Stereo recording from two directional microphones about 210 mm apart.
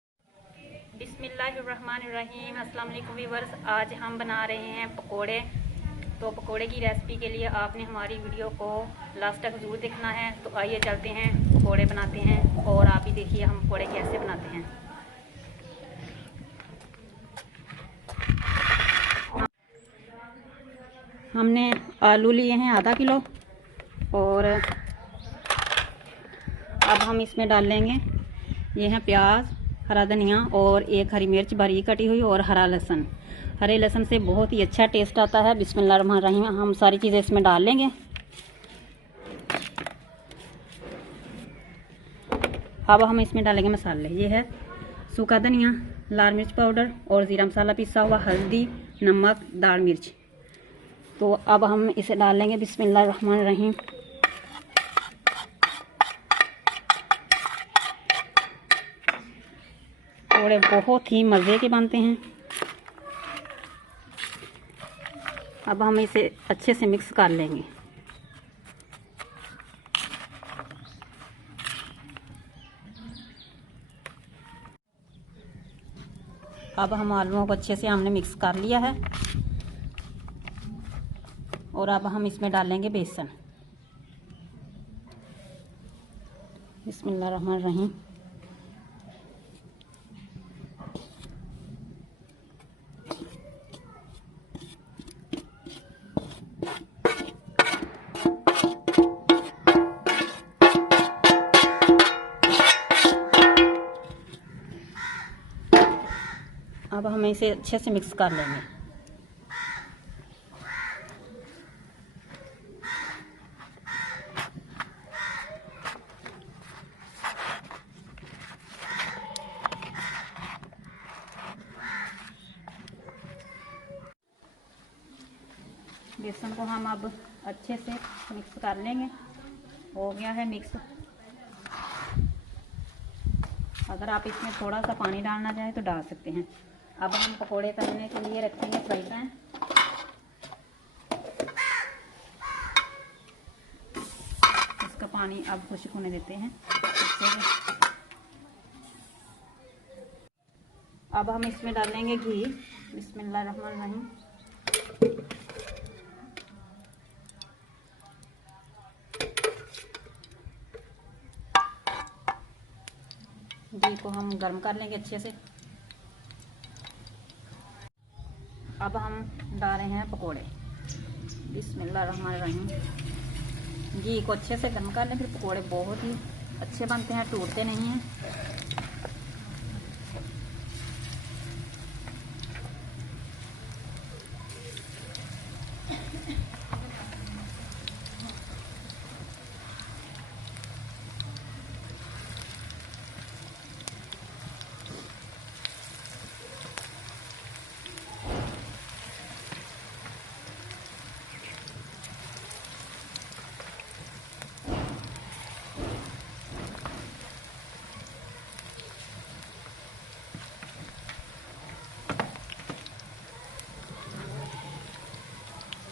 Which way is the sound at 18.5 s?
15° left (ahead or behind).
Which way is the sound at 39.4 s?
15° left (ahead or behind).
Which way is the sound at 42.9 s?
20° right (ahead or behind).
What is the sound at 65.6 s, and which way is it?
A woman's voice, 35° right (ahead or behind).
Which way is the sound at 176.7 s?
20° right (ahead or behind).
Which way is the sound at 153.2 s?
15° right (ahead or behind).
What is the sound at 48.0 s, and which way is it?
A woman's voice, 35° right (ahead or behind).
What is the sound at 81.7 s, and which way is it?
A woman's voice, 20° right (ahead or behind).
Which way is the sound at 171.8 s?
20° right (ahead or behind).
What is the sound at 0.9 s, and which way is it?
A woman's voice, centre (ahead or behind).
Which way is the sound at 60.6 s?
20° right (ahead or behind).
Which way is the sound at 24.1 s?
15° right (ahead or behind).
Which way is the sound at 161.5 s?
15° left (ahead or behind).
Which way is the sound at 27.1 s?
5° right (ahead or behind).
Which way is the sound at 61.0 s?
35° right (ahead or behind).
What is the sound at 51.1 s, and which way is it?
A woman's voice, 35° right (ahead or behind).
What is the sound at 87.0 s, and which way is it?
A woman's voice, 25° right (ahead or behind).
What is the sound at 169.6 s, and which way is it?
Speech, 15° right (ahead or behind).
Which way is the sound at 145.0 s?
40° right (ahead or behind).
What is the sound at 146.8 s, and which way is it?
Stir, 15° left (ahead or behind).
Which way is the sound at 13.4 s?
Centre (ahead or behind).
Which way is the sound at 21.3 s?
25° right (ahead or behind).